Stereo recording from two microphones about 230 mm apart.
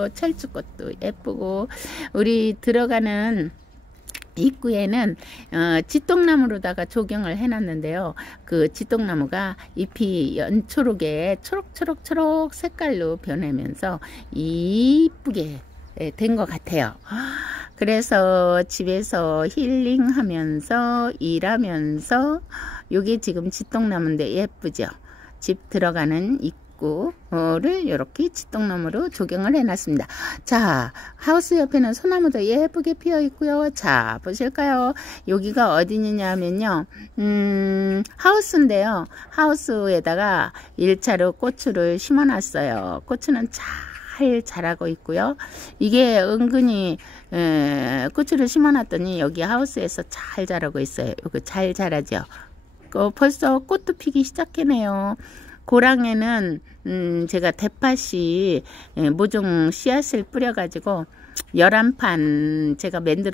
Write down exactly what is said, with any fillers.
철쭉꽃도 예쁘고, 우리 들어가는 입구에는 어, 지똥나무로다가 조경을 해놨는데요. 그 지똥나무가 잎이 연초록에 초록초록초록 색깔로 변하면서 이쁘게 된 것 같아요. 그래서 집에서 힐링하면서 일하면서, 요게 지금 지똥나무인데 예쁘죠? 집 들어가는 입구를 이렇게 지똥나무로 조경을 해놨습니다. 자, 하우스 옆에는 소나무도 예쁘게 피어 있고요. 자, 보실까요? 여기가 어디냐 하면요, 음, 하우스인데요. 하우스에다가 일 차로 고추를 심어 놨어요. 고추는 잘 자라고 있고요. 이게 은근히 에, 고추를 심어 놨더니 여기 하우스에서 잘 자라고 있어요. 이거 잘 자라죠. 어, 벌써 꽃도 피기 시작하네요. 고랑에는 음, 제가 대파씨 모종 씨앗을 뿌려가지고 열한 판 제가 만들어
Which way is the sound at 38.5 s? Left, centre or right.
Centre.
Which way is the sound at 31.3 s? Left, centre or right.
Centre.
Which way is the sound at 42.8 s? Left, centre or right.
Centre.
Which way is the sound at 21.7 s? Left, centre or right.
Centre.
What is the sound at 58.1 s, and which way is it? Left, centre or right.
Speech, right.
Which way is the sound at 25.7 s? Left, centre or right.
Centre.